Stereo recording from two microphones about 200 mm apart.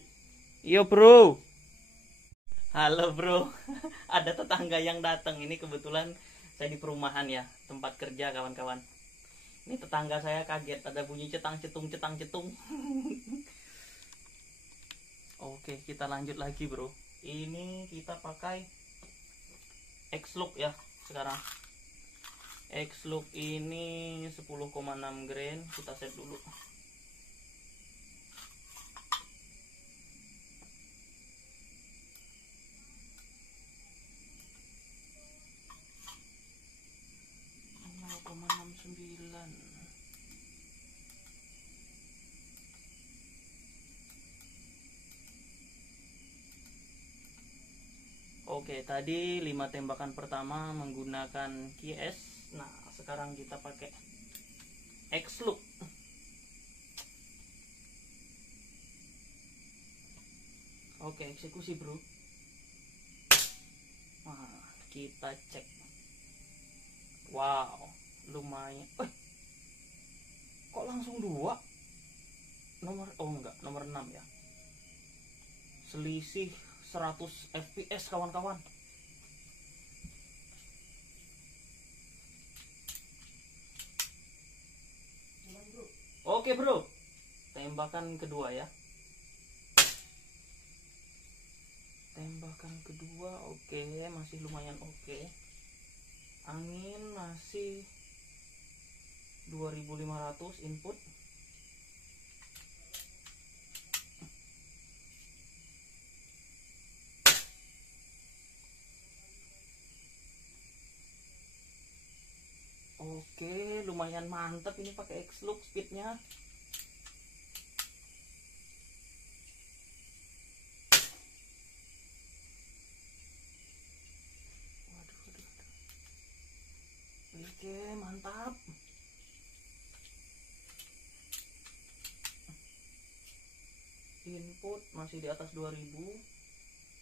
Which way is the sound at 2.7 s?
Centre (ahead or behind).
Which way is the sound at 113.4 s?
20° right (ahead or behind).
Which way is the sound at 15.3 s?
5° left (ahead or behind).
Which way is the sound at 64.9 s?
25° right (ahead or behind).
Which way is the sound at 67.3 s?
10° right (ahead or behind).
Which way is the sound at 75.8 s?
15° right (ahead or behind).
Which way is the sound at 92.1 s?
15° right (ahead or behind).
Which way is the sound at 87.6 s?
25° right (ahead or behind).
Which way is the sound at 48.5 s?
Centre (ahead or behind).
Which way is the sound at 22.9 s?
Centre (ahead or behind).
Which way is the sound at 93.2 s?
15° right (ahead or behind).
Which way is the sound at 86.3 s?
20° right (ahead or behind).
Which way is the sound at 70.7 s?
20° right (ahead or behind).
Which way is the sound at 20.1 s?
Centre (ahead or behind).